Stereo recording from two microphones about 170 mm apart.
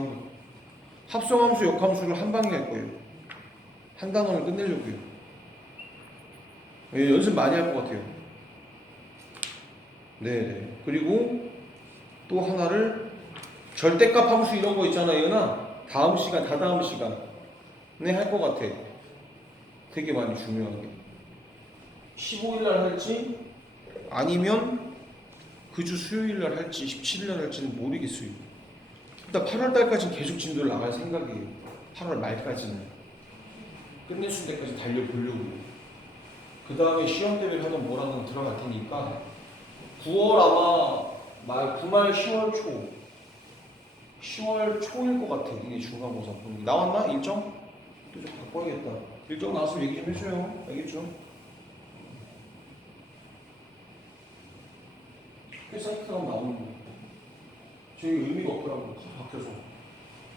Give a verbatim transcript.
합성함수, 역함수를 한 방에 할 거예요. 한 단원을 끝내려고요. 예, 연습 많이 할 것 같아요. 네. 그리고 또 하나를 절대값 함수 이런 거 있잖아요. 이거나 다음 시간, 다다음 시간에 할 것 같아. 되게 많이 중요한 게. 십오일 날 할지 아니면 그 주 수요일 날 할지 십칠일 날 할지는 모르겠어요. 일단 팔월 달까지는 계속 진도를 나갈 생각이에요. 팔월 말까지는 끝낼 수 있는 데까지 달려보려고요. 그 다음에 시험 대회를 하든 뭐라든 들어갈 테니까 구월 아마 말 구말 시월 초 시월 초일 것 같아. 이게 중간고사 보는 게 나왔나? 일정? 또 좀 바꿔야겠다. 일정 나왔으면 얘기 좀 해줘요. 알겠죠? 사이트가 나오는 거 저희 의미가 없더라고요. 바뀌어서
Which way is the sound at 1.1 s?
10° right (ahead or behind).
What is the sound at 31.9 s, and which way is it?
A man's voice, centre (ahead or behind).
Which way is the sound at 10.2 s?
5° right (ahead or behind).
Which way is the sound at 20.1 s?
10° right (ahead or behind).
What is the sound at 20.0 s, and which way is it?
Speech, 5° right (ahead or behind).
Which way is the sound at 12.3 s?
5° right (ahead or behind).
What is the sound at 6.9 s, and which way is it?
Speech, 5° right (ahead or behind).